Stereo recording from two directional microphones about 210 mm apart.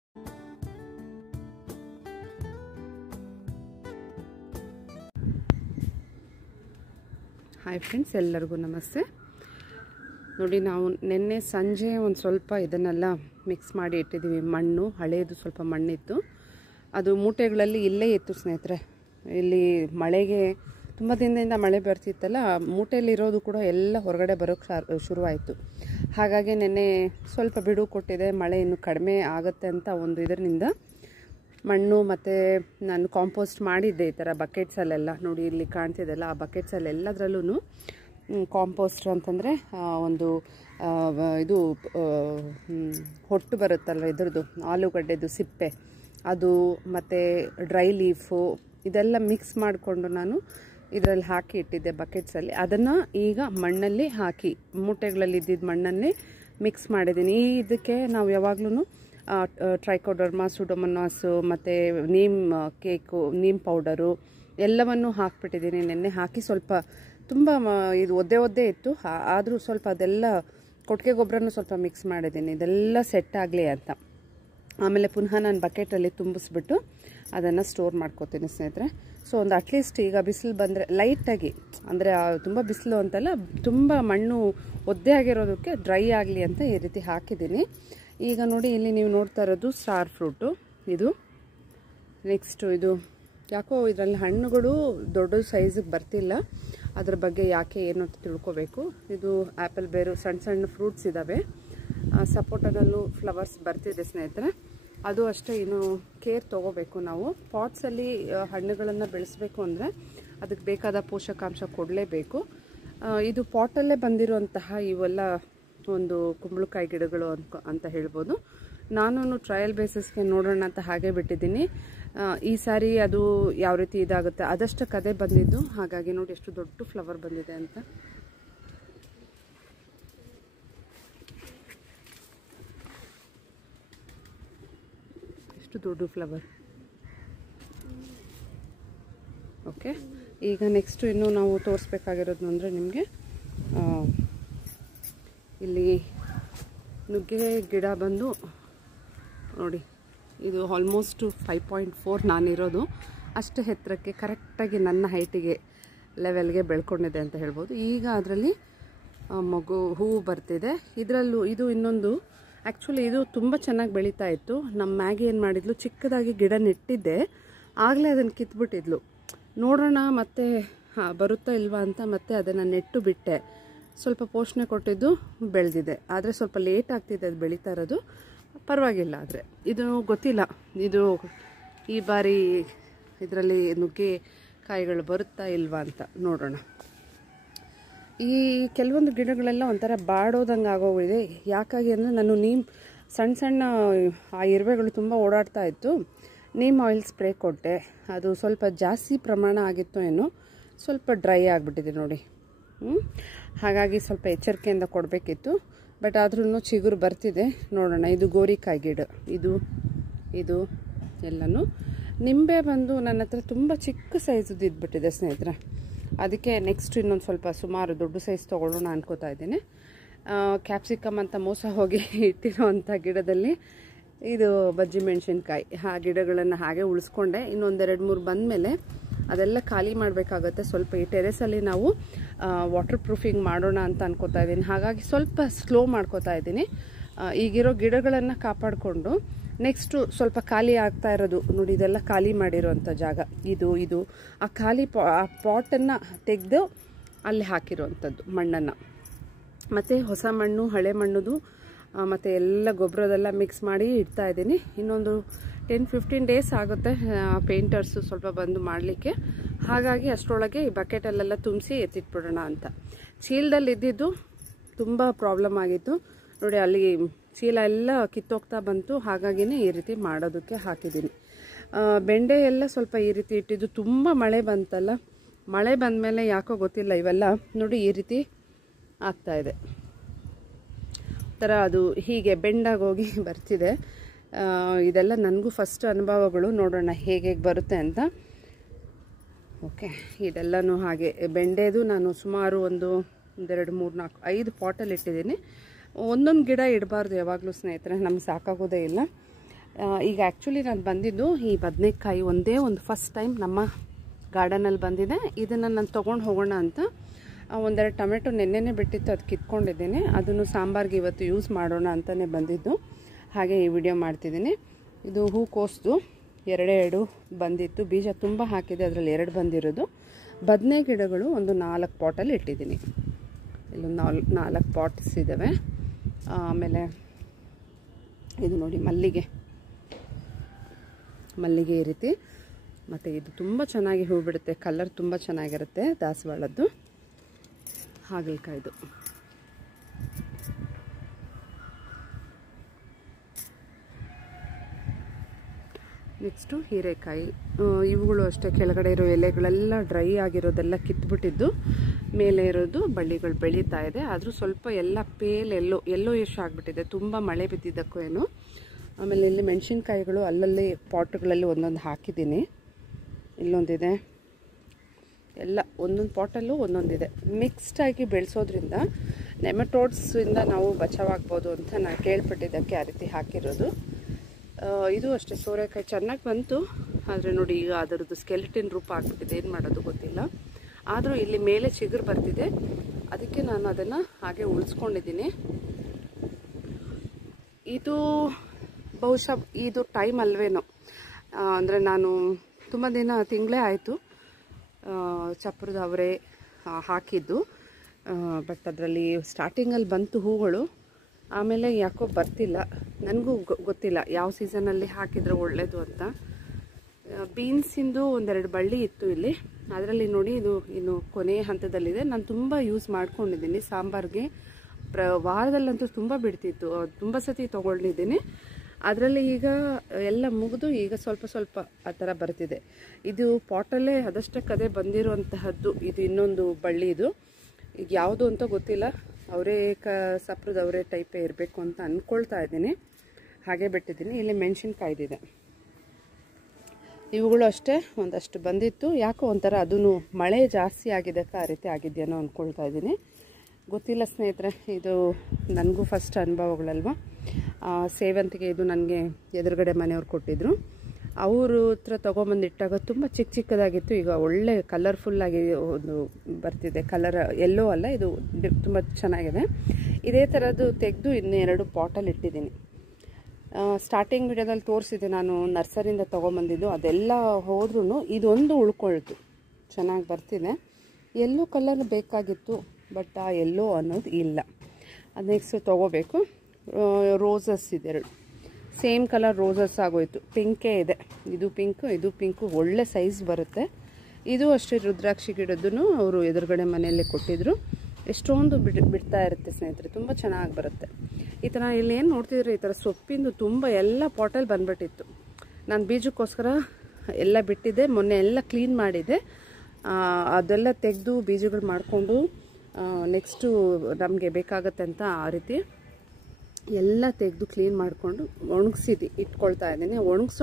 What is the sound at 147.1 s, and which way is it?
Speech, 10° right (ahead or behind).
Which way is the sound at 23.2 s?
25° right (ahead or behind).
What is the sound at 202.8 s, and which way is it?
A woman's voice, 10° right (ahead or behind).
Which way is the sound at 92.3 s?
10° right (ahead or behind).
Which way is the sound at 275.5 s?
10° right (ahead or behind).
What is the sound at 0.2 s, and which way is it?
Music, centre (ahead or behind).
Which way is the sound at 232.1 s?
5° right (ahead or behind).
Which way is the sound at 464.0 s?
5° right (ahead or behind).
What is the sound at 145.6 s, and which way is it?
Speech, 10° right (ahead or behind).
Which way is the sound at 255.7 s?
15° right (ahead or behind).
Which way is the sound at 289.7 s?
5° left (ahead or behind).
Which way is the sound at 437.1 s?
Centre (ahead or behind).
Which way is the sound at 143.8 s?
5° left (ahead or behind).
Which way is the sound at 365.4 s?
10° right (ahead or behind).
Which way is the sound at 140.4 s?
5° left (ahead or behind).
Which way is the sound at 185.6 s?
5° right (ahead or behind).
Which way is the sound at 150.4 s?
30° right (ahead or behind).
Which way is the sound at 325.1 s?
5° right (ahead or behind).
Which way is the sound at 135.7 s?
10° right (ahead or behind).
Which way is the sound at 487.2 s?
5° right (ahead or behind).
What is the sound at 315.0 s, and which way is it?
Speech, 15° left (ahead or behind).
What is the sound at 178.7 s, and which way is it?
Speech, 5° right (ahead or behind).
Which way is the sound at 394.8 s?
10° right (ahead or behind).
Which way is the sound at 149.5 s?
10° right (ahead or behind).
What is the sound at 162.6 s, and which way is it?
Speech, 10° right (ahead or behind).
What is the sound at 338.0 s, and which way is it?
Speech, 10° right (ahead or behind).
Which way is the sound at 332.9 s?
5° right (ahead or behind).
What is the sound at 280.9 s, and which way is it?
Speech, 5° right (ahead or behind).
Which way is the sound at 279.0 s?
5° right (ahead or behind).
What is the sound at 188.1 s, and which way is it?
A woman's voice, 15° right (ahead or behind).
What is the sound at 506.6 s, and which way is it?
Speech, 15° right (ahead or behind).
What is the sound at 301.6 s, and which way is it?
A woman's voice, 10° right (ahead or behind).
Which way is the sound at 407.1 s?
10° right (ahead or behind).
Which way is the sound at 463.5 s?
5° right (ahead or behind).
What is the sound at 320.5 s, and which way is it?
Speech, 20° left (ahead or behind).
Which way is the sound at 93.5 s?
20° right (ahead or behind).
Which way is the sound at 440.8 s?
Centre (ahead or behind).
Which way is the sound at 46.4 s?
15° right (ahead or behind).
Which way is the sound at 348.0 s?
15° right (ahead or behind).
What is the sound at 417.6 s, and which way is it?
Speech, 5° right (ahead or behind).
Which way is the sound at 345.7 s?
10° right (ahead or behind).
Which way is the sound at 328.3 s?
10° left (ahead or behind).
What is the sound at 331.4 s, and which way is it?
Speech, 20° right (ahead or behind).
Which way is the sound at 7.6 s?
5° right (ahead or behind).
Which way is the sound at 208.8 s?
15° right (ahead or behind).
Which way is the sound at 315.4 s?
Centre (ahead or behind).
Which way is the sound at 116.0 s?
10° right (ahead or behind).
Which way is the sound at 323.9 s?
10° right (ahead or behind).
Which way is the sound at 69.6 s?
15° right (ahead or behind).